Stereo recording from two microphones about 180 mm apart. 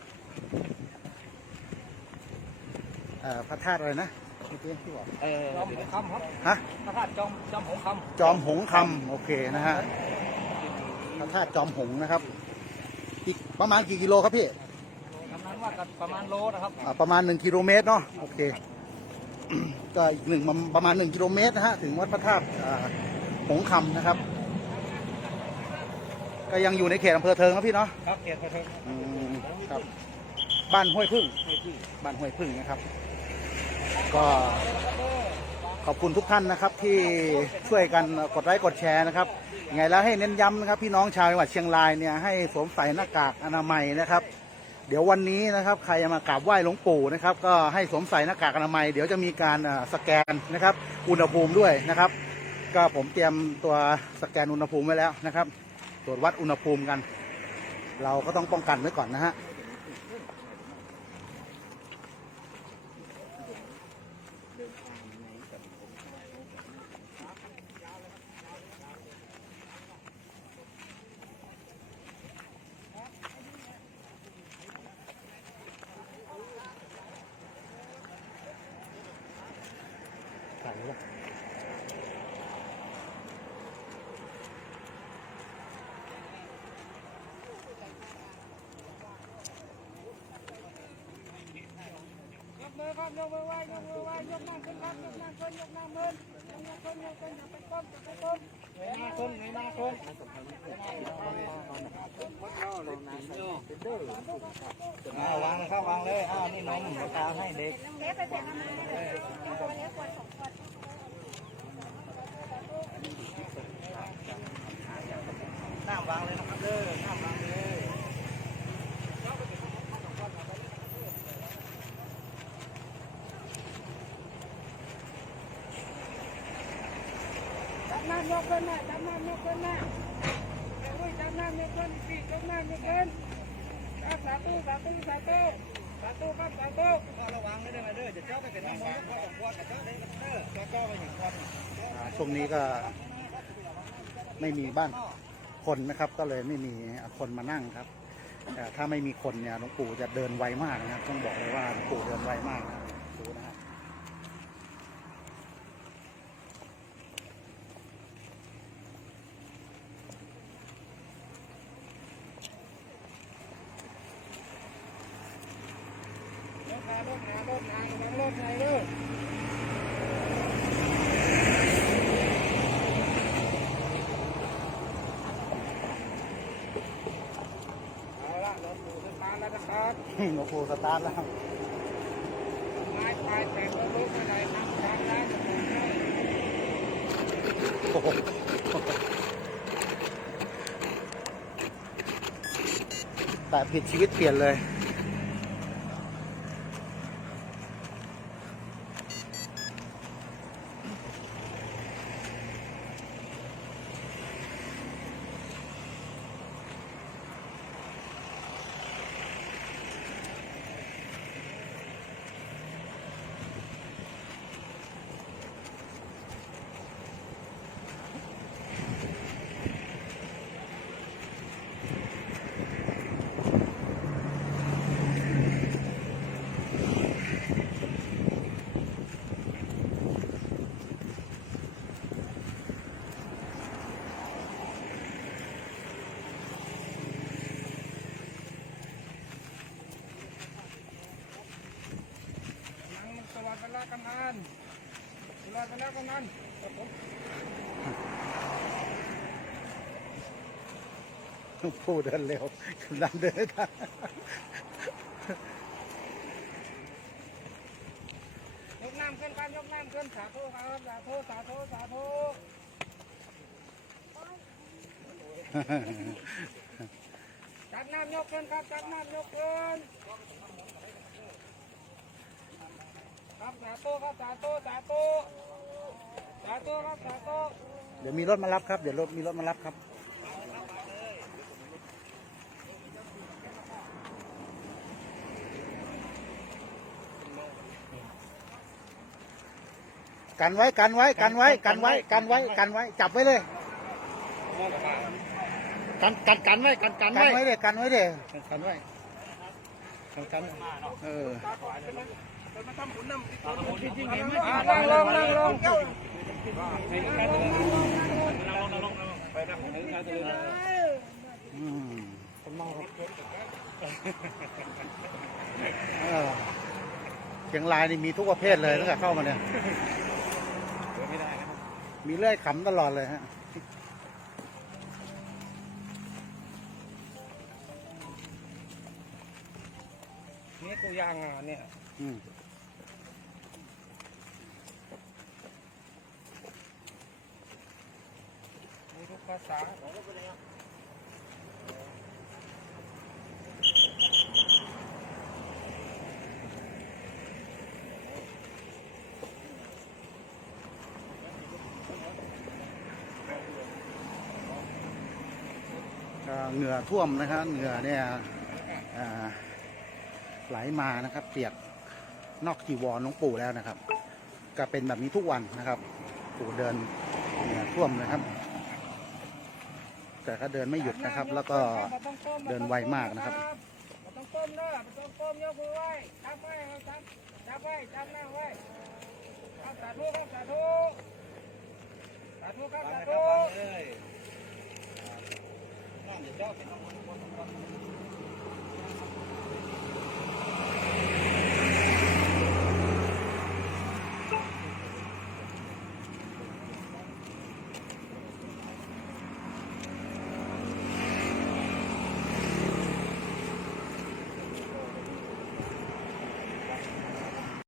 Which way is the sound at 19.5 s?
40° left (ahead or behind).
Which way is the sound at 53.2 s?
15° left (ahead or behind).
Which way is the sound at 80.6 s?
45° left (ahead or behind).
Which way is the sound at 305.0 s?
15° left (ahead or behind).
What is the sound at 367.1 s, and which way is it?
Vehicle, 40° left (ahead or behind).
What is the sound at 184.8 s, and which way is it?
Vehicle, 45° left (ahead or behind).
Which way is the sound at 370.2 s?
5° left (ahead or behind).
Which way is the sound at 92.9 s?
30° left (ahead or behind).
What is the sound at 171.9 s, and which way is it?
Vehicle, 35° left (ahead or behind).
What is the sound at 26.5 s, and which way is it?
A man's voice, 5° left (ahead or behind).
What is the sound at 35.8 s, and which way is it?
A man's voice, centre (ahead or behind).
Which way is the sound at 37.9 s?
5° left (ahead or behind).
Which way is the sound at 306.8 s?
50° right (ahead or behind).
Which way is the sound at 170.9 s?
50° left (ahead or behind).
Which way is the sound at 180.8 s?
20° left (ahead or behind).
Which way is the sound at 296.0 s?
50° right (ahead or behind).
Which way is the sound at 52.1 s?
45° left (ahead or behind).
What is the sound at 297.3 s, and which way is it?
Speech, 15° left (ahead or behind).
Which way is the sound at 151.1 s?
45° left (ahead or behind).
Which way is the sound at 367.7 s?
Centre (ahead or behind).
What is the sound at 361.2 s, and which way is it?
Speech, centre (ahead or behind).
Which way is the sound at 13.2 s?
30° left (ahead or behind).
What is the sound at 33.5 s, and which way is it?
Vehicle, 45° left (ahead or behind).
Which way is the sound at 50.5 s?
15° left (ahead or behind).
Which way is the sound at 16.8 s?
25° left (ahead or behind).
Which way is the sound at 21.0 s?
25° left (ahead or behind).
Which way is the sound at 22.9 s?
55° left (ahead or behind).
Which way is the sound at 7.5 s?
10° right (ahead or behind).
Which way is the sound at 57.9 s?
20° left (ahead or behind).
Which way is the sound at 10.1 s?
45° left (ahead or behind).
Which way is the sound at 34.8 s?
20° left (ahead or behind).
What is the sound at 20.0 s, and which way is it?
A man's voice, 30° left (ahead or behind).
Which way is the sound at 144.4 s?
25° left (ahead or behind).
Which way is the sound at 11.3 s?
25° left (ahead or behind).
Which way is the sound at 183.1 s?
45° left (ahead or behind).